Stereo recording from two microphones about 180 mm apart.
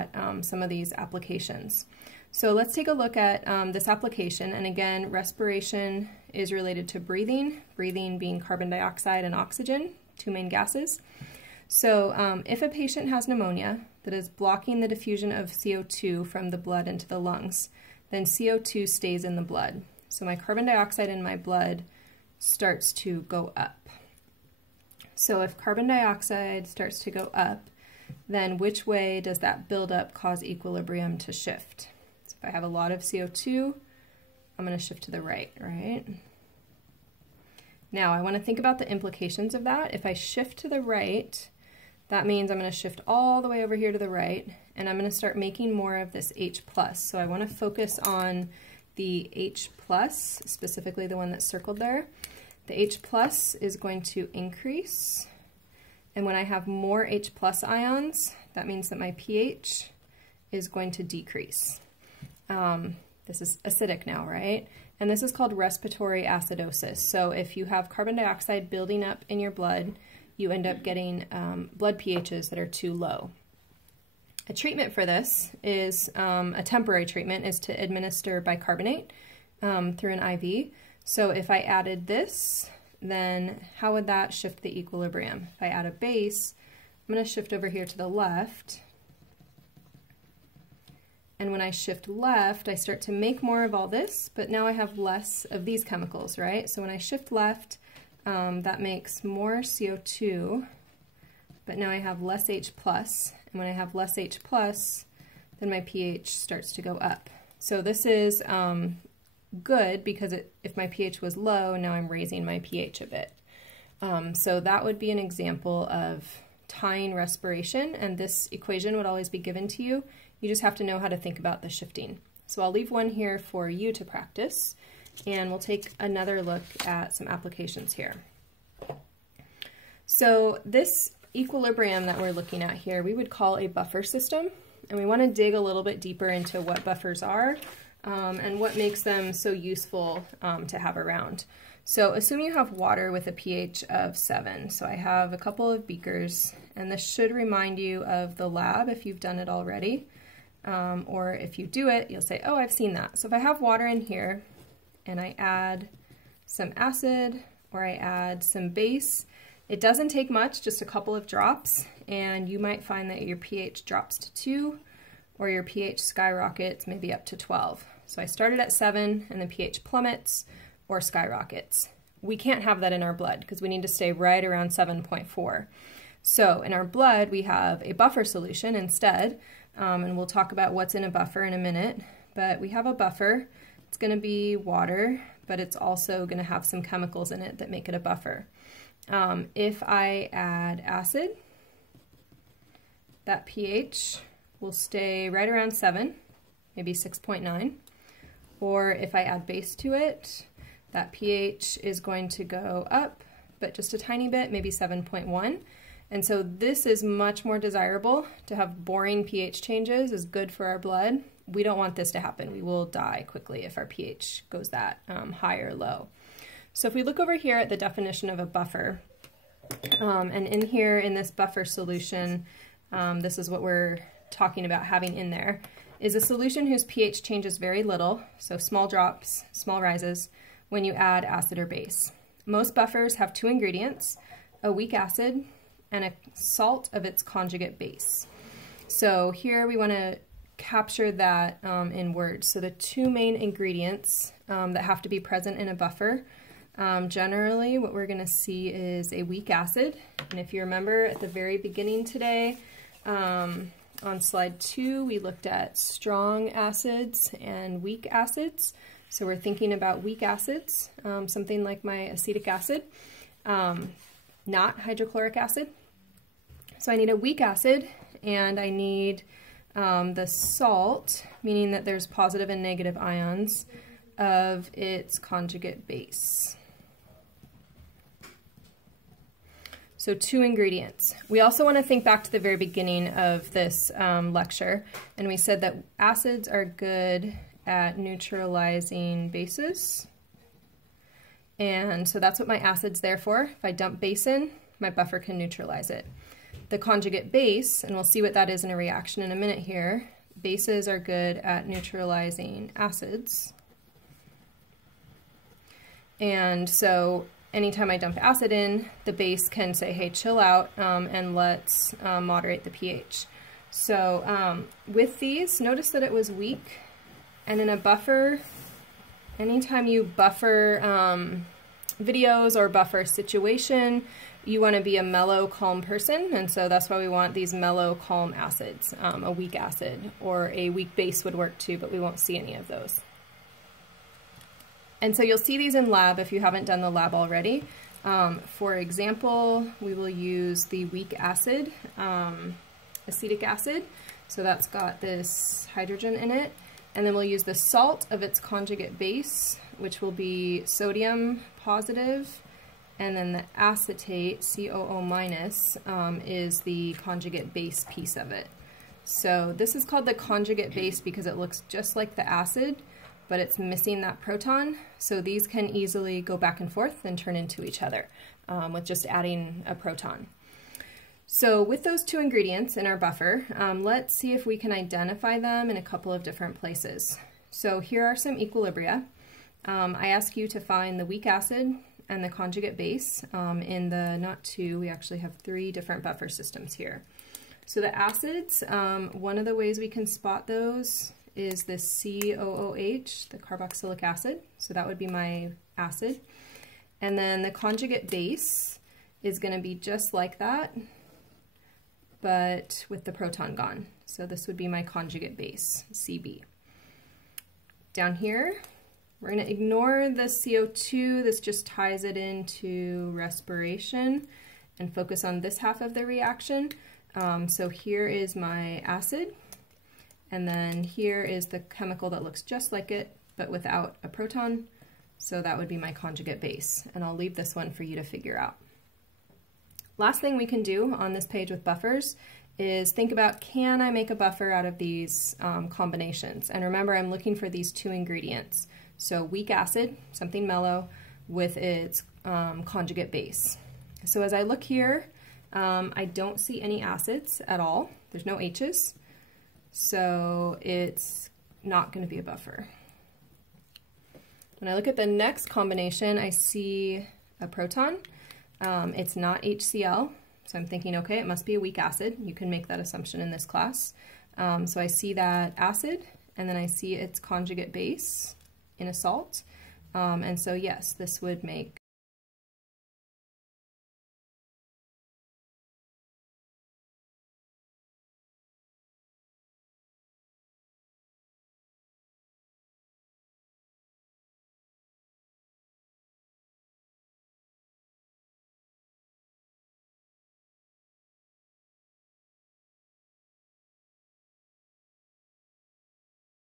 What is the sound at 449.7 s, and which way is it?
Speech, 45° right (ahead or behind).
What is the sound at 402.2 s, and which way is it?
Speech, 50° right (ahead or behind).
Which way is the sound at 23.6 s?
45° right (ahead or behind).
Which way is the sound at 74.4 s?
40° right (ahead or behind).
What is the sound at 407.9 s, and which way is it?
Speech, 50° right (ahead or behind).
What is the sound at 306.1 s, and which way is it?
Speech, 50° right (ahead or behind).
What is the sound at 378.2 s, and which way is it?
Speech, 50° right (ahead or behind).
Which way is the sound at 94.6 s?
45° right (ahead or behind).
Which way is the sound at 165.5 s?
50° right (ahead or behind).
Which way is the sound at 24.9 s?
50° right (ahead or behind).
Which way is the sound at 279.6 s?
50° right (ahead or behind).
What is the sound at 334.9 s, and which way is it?
Speech, 45° right (ahead or behind).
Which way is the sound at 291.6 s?
50° right (ahead or behind).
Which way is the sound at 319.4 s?
50° right (ahead or behind).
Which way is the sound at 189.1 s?
50° right (ahead or behind).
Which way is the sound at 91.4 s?
50° right (ahead or behind).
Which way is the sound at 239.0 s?
50° right (ahead or behind).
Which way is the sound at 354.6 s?
50° right (ahead or behind).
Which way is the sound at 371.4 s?
45° right (ahead or behind).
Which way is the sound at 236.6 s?
50° right (ahead or behind).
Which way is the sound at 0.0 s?
45° right (ahead or behind).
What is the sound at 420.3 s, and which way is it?
Speech, 50° right (ahead or behind).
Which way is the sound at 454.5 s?
45° right (ahead or behind).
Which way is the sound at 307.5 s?
50° right (ahead or behind).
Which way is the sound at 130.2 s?
45° right (ahead or behind).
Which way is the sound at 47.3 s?
45° right (ahead or behind).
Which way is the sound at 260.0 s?
40° right (ahead or behind).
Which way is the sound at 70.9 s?
45° right (ahead or behind).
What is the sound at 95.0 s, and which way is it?
A woman's voice, 45° right (ahead or behind).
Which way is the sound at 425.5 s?
50° right (ahead or behind).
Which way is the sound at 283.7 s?
50° right (ahead or behind).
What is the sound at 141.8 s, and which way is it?
Speech, 50° right (ahead or behind).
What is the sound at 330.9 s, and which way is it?
Speech, 40° right (ahead or behind).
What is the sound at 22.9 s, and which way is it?
A woman's voice, 45° right (ahead or behind).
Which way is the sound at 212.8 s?
45° right (ahead or behind).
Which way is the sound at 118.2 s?
45° right (ahead or behind).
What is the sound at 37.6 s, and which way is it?
Speech, 50° right (ahead or behind).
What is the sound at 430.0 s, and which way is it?
Speech, 40° right (ahead or behind).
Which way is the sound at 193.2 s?
50° right (ahead or behind).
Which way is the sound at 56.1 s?
45° right (ahead or behind).